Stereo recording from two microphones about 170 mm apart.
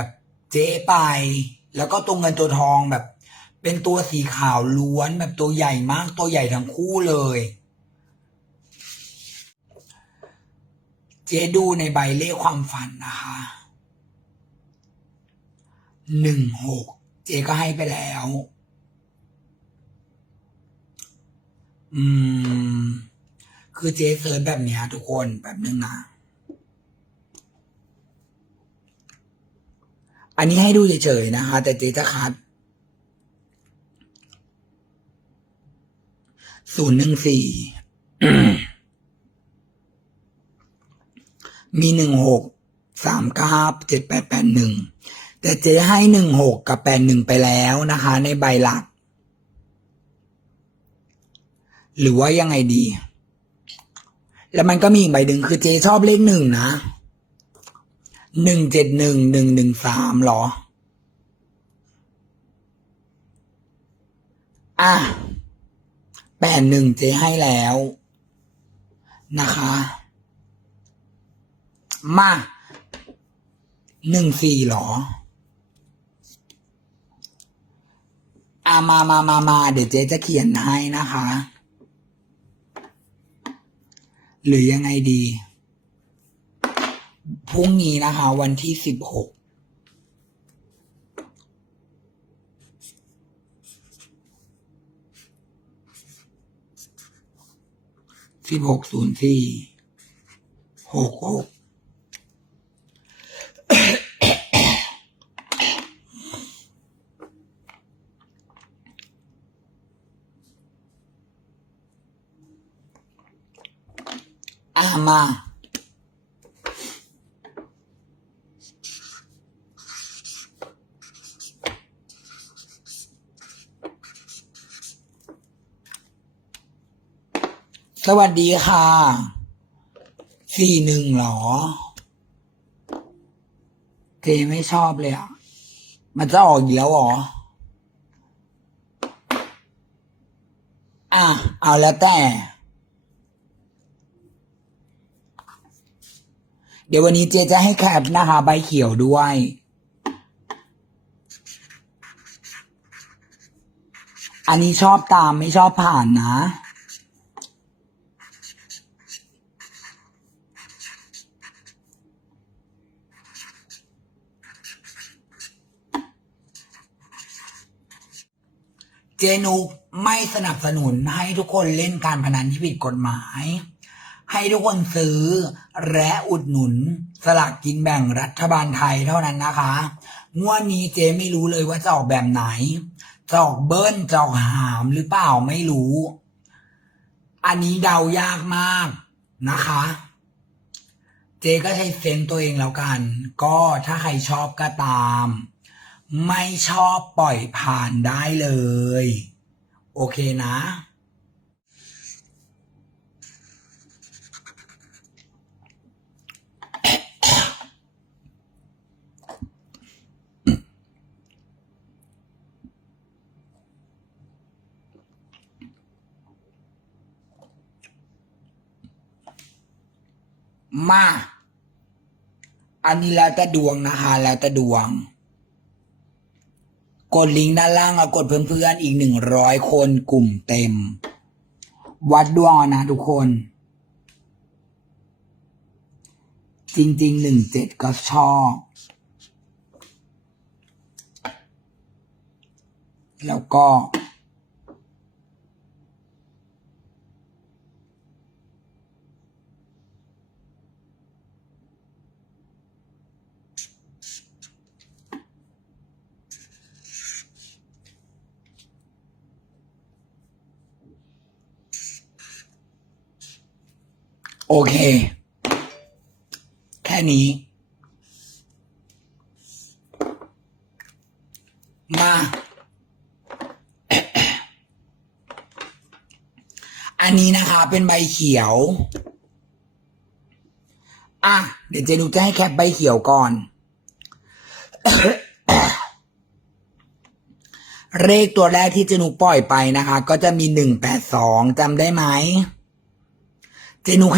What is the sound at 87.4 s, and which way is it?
Speech, 30° right (ahead or behind).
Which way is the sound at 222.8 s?
55° right (ahead or behind).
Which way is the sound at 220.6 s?
55° right (ahead or behind).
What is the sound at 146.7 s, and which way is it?
Speech, 30° right (ahead or behind).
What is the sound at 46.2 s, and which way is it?
Speech, 5° left (ahead or behind).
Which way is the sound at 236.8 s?
15° right (ahead or behind).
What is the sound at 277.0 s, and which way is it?
Speech, 50° right (ahead or behind).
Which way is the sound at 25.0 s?
5° right (ahead or behind).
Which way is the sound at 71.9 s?
15° right (ahead or behind).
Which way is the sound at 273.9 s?
60° right (ahead or behind).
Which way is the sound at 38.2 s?
Centre (ahead or behind).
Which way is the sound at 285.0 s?
15° right (ahead or behind).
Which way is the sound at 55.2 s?
15° right (ahead or behind).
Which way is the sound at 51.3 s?
10° right (ahead or behind).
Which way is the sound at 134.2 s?
Centre (ahead or behind).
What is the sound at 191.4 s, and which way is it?
Speech, 5° left (ahead or behind).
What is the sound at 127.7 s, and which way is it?
Speech, 30° right (ahead or behind).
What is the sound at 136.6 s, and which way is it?
Speech, 30° right (ahead or behind).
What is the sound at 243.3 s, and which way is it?
Speech, 35° right (ahead or behind).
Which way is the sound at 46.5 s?
15° right (ahead or behind).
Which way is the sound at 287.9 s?
10° right (ahead or behind).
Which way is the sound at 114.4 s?
35° right (ahead or behind).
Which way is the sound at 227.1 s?
50° right (ahead or behind).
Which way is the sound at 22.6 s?
10° left (ahead or behind).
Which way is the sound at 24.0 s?
10° left (ahead or behind).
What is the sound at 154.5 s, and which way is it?
Speech, 15° right (ahead or behind).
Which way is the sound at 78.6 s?
35° right (ahead or behind).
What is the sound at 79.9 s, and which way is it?
Speech, 20° right (ahead or behind).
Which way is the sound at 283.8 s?
15° right (ahead or behind).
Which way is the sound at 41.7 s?
10° right (ahead or behind).